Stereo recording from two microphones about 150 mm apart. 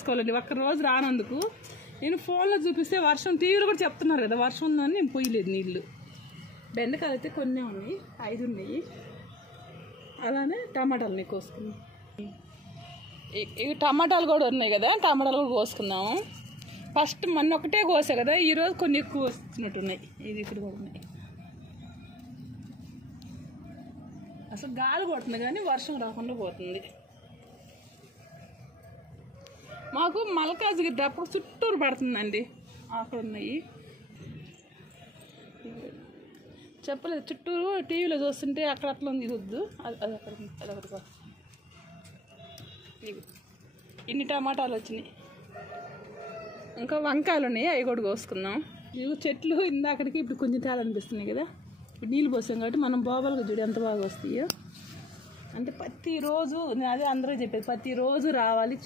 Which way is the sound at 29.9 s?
45° right (ahead or behind).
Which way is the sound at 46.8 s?
30° right (ahead or behind).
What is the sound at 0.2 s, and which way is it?
A man's voice, 75° left (ahead or behind).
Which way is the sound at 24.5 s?
75° right (ahead or behind).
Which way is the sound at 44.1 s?
45° right (ahead or behind).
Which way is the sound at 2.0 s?
80° left.